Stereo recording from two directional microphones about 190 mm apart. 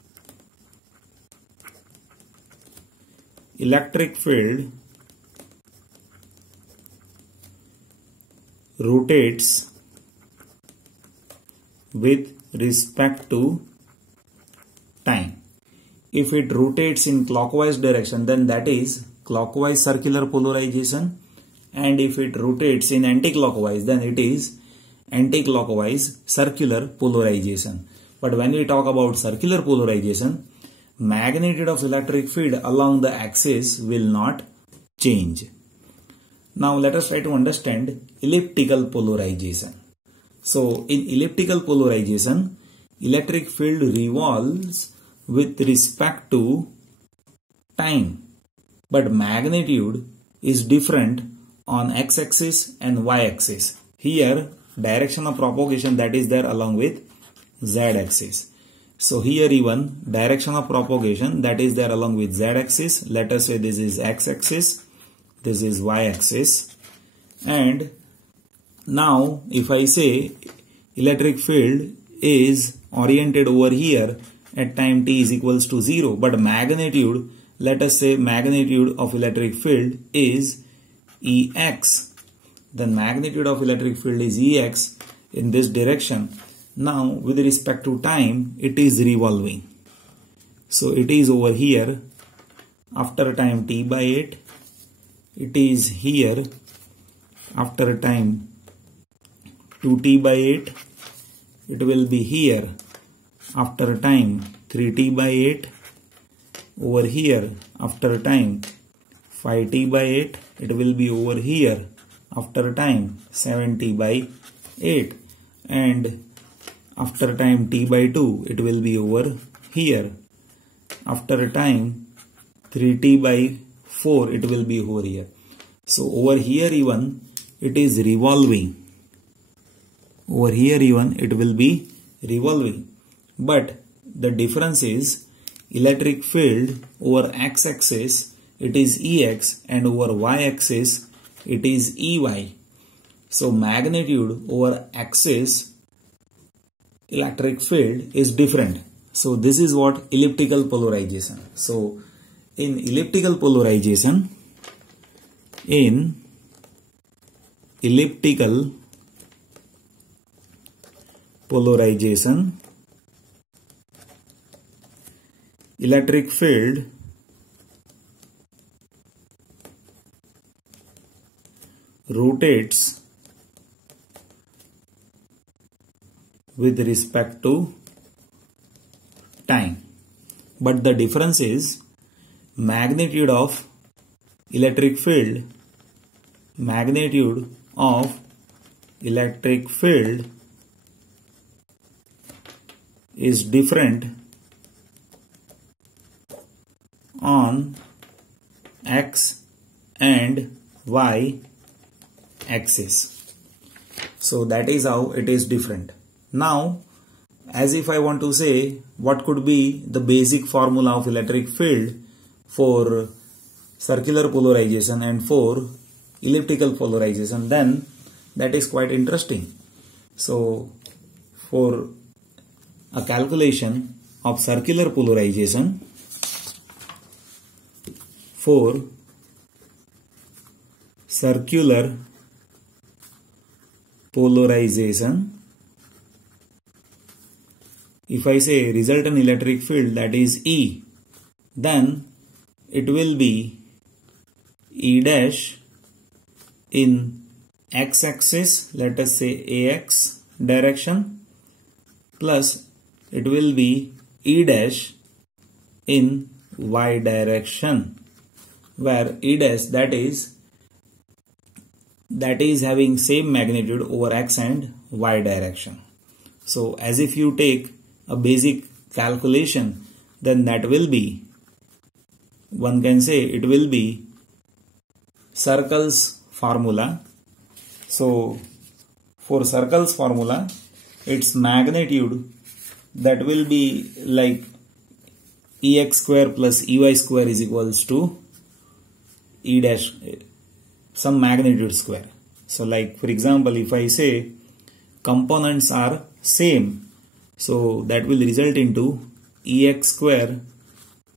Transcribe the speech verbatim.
electric field rotates with respect to time. If it rotates in clockwise direction, then that is clockwise circular polarization, and if it rotates in anti-clockwise, then it is anti-clockwise circular polarization. But when we talk about circular polarization, magnitude of electric field along the axis will not change. Now let us try to understand elliptical polarization. So in elliptical polarization, electric field revolves with respect to time, but magnitude is different on x-axis and y-axis. Here direction of propagation that is there along with z-axis. So here even direction of propagation that is there along with z-axis. Let us say this is x-axis, this is y-axis, and now if I say electric field is oriented over here at time t is equals to zero, but magnitude, let us say magnitude of electric field is Ex, then magnitude of electric field is Ex in this direction. Now with respect to time it is revolving, so it is over here after time t by eight, it is here after time two t by eight, it will be here after time three t by eight, over here after time five t by eight, it will be over here after time seven t by eight, and after time t by two it will be over here after time three t by four it will be over here. So over here even it is revolving, over here even it will be revolving, but the difference is electric field over x-axis it is Ex and over y-axis it is Ey. So magnitude over axis electric field is different. So this is what elliptical polarization. So in elliptical polarization, in elliptical polarization, electric field rotates with respect to time. But the difference is magnitude of electric field, magnitude of electric field is different on X and Y axis. So that is how it is different. Now, as if I want to say what could be the basic formula of electric field for circular polarization and for elliptical polarization, then that is quite interesting. So for a calculation of circular polarization, for circular polarization, if I say resultant electric field, that is E, then it will be E dash in x-axis, let us say Ax direction, plus it will be E dash in Y direction, where E dash that is that is having same magnitude over X and Y direction. So as if you take a basic calculation, then that will be, one can say it will be circles formula. So for circles formula, its magnitude that will be like Ex square plus Ey square is equals to E dash some magnitude square. So like for example, if I say components are same, so that will result into Ex square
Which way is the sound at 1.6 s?
15° right (ahead or behind).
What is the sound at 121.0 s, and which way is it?
Speech, 40° right (ahead or behind).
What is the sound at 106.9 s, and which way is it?
Speech, 45° right (ahead or behind).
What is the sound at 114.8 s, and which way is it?
Speech, 40° right (ahead or behind).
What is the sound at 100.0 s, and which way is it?
Speech, 40° right (ahead or behind).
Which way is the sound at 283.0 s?
35° right (ahead or behind).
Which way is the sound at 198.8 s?
40° right (ahead or behind).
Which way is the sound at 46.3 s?
40° right (ahead or behind).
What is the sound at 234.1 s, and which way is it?
A man's voice, 45° right (ahead or behind).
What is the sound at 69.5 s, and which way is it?
Speech, 30° right (ahead or behind).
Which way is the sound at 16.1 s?
30° right (ahead or behind).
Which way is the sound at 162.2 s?
45° right (ahead or behind).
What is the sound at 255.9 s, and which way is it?
Speech, 40° right (ahead or behind).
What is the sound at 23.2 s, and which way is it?
Speech, 30° right (ahead or behind).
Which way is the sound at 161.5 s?
45° right (ahead or behind).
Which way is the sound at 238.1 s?
40° right (ahead or behind).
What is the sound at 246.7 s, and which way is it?
A man's voice, 40° right (ahead or behind).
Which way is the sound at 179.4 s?
45° right (ahead or behind).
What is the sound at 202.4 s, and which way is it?
Speech, 40° right (ahead or behind).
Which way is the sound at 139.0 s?
40° right (ahead or behind).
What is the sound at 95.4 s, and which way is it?
Speech, 35° right (ahead or behind).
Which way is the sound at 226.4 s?
30° left (ahead or behind).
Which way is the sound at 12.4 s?
40° right (ahead or behind).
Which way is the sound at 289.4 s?
35° right (ahead or behind).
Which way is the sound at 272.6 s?
40° right (ahead or behind).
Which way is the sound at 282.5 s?
55° right (ahead or behind).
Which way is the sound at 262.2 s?
40° right (ahead or behind).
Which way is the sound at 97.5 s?
40° right (ahead or behind).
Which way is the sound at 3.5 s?
40° right (ahead or behind).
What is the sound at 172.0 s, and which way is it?
Speech, 45° right (ahead or behind).